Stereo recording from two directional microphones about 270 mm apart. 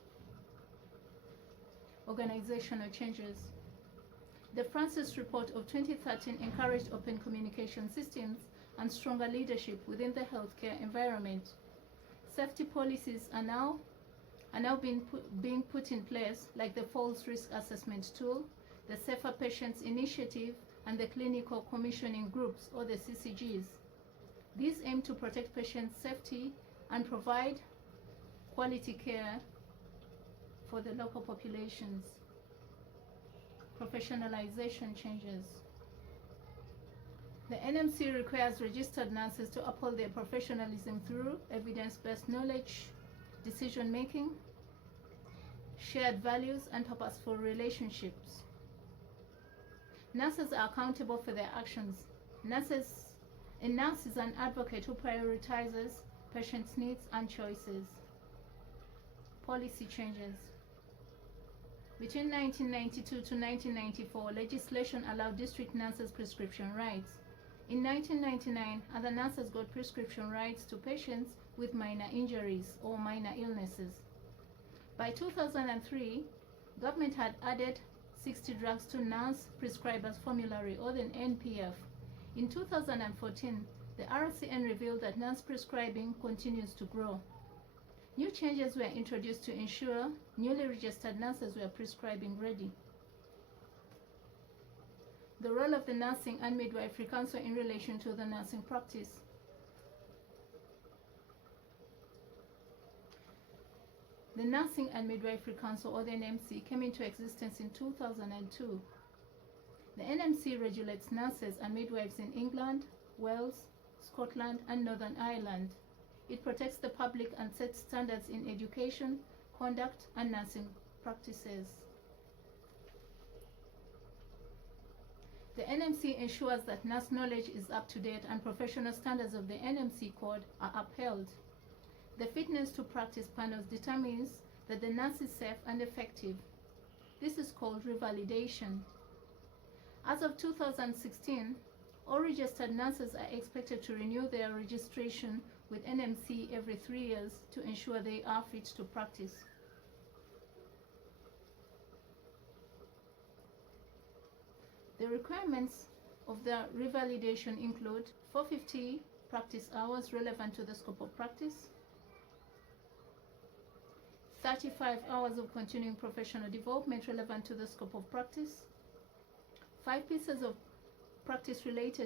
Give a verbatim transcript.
Organizational changes. The Francis Report of twenty thirteen encouraged open communication systems and stronger leadership within the healthcare environment. Safety policies are now, are now being put, being put in place, like the False Risk Assessment Tool, the Safer Patients Initiative, and the Clinical Commissioning Groups, or the C C Gs. These aim to protect patient safety and provide quality care for the local populations. Professionalization changes. The N M C requires registered nurses to uphold their professionalism through evidence-based knowledge, decision-making, shared values, and purposeful relationships. Nurses are accountable for their actions. Nurses, a nurse is an advocate who prioritizes patients' needs and choices. Policy changes. Between nineteen ninety-two to nineteen ninety-four, legislation allowed district nurses prescription rights. In nineteen ninety-nine, other nurses got prescription rights to patients with minor injuries or minor illnesses. By two thousand three, government had added sixty drugs to Nurse Prescribers Formulary, or the N P F. In two thousand fourteen, the R C N revealed that nurse prescribing continues to grow. New changes were introduced to ensure newly registered nurses were prescribing ready. The role of the Nursing and Midwifery Council in relation to the nursing practice. The Nursing and Midwifery Council, or the N M C, came into existence in two thousand two. The N M C regulates nurses and midwives in England, Wales, Scotland, and Northern Ireland. It protects the public and sets standards in education, conduct, and nursing practices. The N M C ensures that nurse knowledge is up to date and professional standards of the N M C code are upheld. The fitness to practice panels determines that the nurse is safe and effective. This is called revalidation. As of two thousand sixteen, all registered nurses are expected to renew their registration with N M C every three years to ensure they are fit to practice. The requirements of the revalidation include four hundred fifty practice hours relevant to the scope of practice, thirty-five hours of continuing professional development relevant to the scope of practice, five pieces of practice related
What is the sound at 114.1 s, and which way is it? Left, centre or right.
A woman's voice, centre.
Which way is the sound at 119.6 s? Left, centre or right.
Centre.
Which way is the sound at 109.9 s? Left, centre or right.
Centre.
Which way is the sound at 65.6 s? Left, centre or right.
Centre.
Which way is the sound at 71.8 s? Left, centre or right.
Centre.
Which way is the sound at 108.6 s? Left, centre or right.
Centre.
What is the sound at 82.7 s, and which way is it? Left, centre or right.
A woman's voice, centre.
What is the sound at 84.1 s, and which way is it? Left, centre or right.
A woman's voice, centre.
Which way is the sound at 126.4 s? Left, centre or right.
Centre.